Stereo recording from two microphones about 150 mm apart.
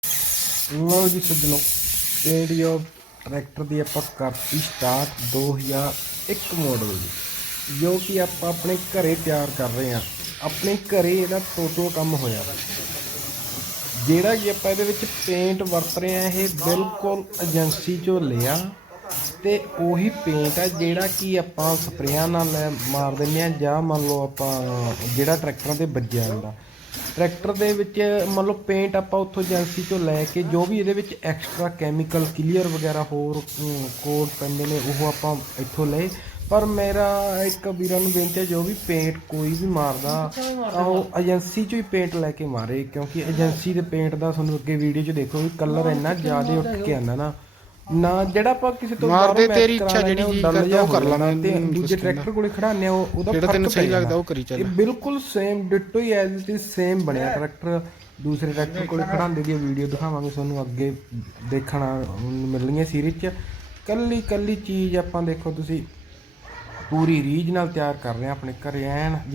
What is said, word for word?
ਲਓ ਜੀ ਸੱਜਣੋ, ਇੰਡੀਆ ਟਰੈਕਟਰ ਦੀ ਆਪਾਂ ਕਰਤੀ ਸਟਾਰਟ ਦੋ ਹਜ਼ਾਰ ਇੱਕ ਮਾਡਲ ਦੀ, ਜੋ ਕਿ ਆਪਾਂ ਆਪਣੇ ਘਰੇ ਤਿਆਰ ਕਰ ਰਹੇ ਹਾਂ। ਆਪਣੇ ਘਰੇ ਇਹਦਾ ਟੋਟਲ ਕੰਮ ਹੋਇਆ, ਜਿਹੜਾ ਕਿ ਆਪਾਂ ਇਹਦੇ ਵਿੱਚ ਪੇਂਟ ਵਰਤ ਰਹੇ ਹਾਂ ਇਹ ਬਿਲਕੁਲ ਏਜੰਸੀ 'ਚੋਂ ਲਿਆ, ਅਤੇ ਉਹੀ ਪੇਂਟ ਆ ਜਿਹੜਾ ਕਿ ਆਪਾਂ ਸਪਰੇਆਂ ਨਾਲ ਮਾਰ ਦਿੰਦੇ ਹਾਂ। ਜਾਂ ਮੰਨ ਲਓ ਆਪਾਂ ਜਿਹੜਾ ਟਰੈਕਟਰਾਂ 'ਤੇ ਵੱਜਿਆ ਹੁੰਦਾ, ਟਰੈਕਟਰ ਦੇ ਵਿੱਚ ਮੰਨ ਲਓ ਪੇਂਟ ਆਪਾਂ ਉੱਥੋਂ ਏਜੰਸੀ 'ਚੋਂ ਲੈ ਕੇ ਜੋ ਵੀ ਇਹਦੇ ਵਿੱਚ ਐਕਸਟਰਾ ਕੈਮੀਕਲ ਕਲੀਅਰ ਵਗੈਰਾ ਹੋਰ ਕੋਡ ਪੈਂਦੇ ਨੇ ਉਹ ਆਪਾਂ ਇੱਥੋਂ ਲਏ। ਪਰ ਮੇਰਾ ਇੱਕ ਵੀਰਾਂ ਨੂੰ ਬੇਨਤੀ ਹੈ, ਜੋ ਵੀ ਪੇਂਟ ਕੋਈ ਵੀ ਮਾਰਦਾ ਤਾਂ ਉਹ ਏਜੰਸੀ 'ਚੋਂ ਹੀ ਪੇਂਟ ਲੈ ਕੇ ਮਾਰੇ, ਕਿਉਂਕਿ ਏਜੰਸੀ ਦੇ ਪੇਂਟ ਦਾ ਤੁਹਾਨੂੰ ਅੱਗੇ ਵੀਡੀਓ 'ਚ ਦੇਖੋ ਵੀ ਕਲਰ ਇੰਨਾ ਜ਼ਿਆਦਾ ਉੱਠ ਕੇ ਆਉਂਦਾ ਨਾ ਨਾ ਜਿਹੜਾ ਆਪਾਂ ਕਿਸੇ ਤੋਂ ਮਾਰਦੇ ਤੇਰੀ ਇੱਛਾ ਜਿਹੜੀ ਜੀ ਕਰਦਾ ਉਹ ਕਰ ਲੈਣਾ, ਤੇ ਦੂਜੇ ਟਰੈਕਟਰ ਕੋਲੇ ਖੜਾਉਂਦੇ ਆ ਉਹਦਾ ਜਿਹੜਾ ਤੈਨੂੰ ਸਹੀ ਲੱਗਦਾ ਉਹ ਕਰੀ ਚੱਲ। ਇਹ ਬਿਲਕੁਲ same ditto he as it is same ਬਣਿਆ ਟਰੈਕਟਰ। ਦੂਸਰੇ ਟਰੈਕਟਰ ਕੋਲੇ ਖੜਾਉਂਦੇ ਦੀ ਵੀਡੀਓ ਦਿਖਾਵਾਂਗੇ ਤੁਹਾਨੂੰ, ਅੱਗੇ ਦੇਖਣਾ ਮਿਲਣਗੀਆਂ ਸੀਰੀਜ਼ 'ਚ। ਕੱਲੀ ਕੱਲੀ ਚੀਜ਼ ਆਪਾਂ ਦੇਖੋ ਤੁਸੀਂ ਪੂਰੀ ਰੀਝ ਨਾਲ ਤਿਆਰ ਕਰ ਰਹੇ ਹਾਂ ਆਪਣੇ ਘਰੇ ਐਨ।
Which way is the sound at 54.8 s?
10° right (ahead or behind).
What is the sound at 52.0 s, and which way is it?
Speech, 10° right (ahead or behind).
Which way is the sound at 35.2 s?
5° right (ahead or behind).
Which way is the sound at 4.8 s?
5° right (ahead or behind).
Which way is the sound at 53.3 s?
Centre (ahead or behind).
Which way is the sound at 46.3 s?
10° right (ahead or behind).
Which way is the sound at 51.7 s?
5° left (ahead or behind).